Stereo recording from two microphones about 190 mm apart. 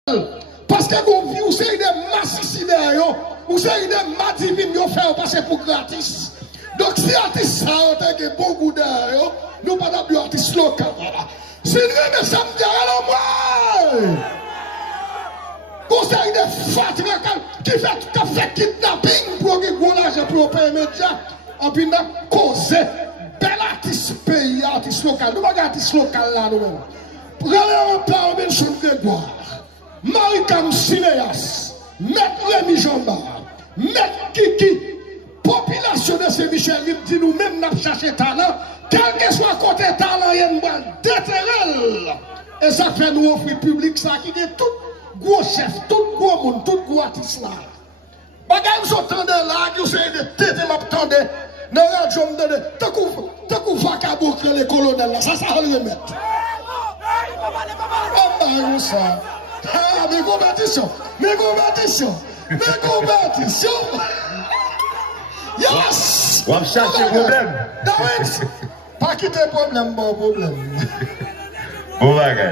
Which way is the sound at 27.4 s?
50° right (ahead or behind).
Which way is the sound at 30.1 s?
50° right (ahead or behind).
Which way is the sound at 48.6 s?
20° right (ahead or behind).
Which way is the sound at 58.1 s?
45° left (ahead or behind).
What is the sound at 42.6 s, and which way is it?
Speech, 45° right (ahead or behind).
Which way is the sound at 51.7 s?
10° left (ahead or behind).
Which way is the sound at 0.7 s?
50° right (ahead or behind).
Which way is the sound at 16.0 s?
50° right (ahead or behind).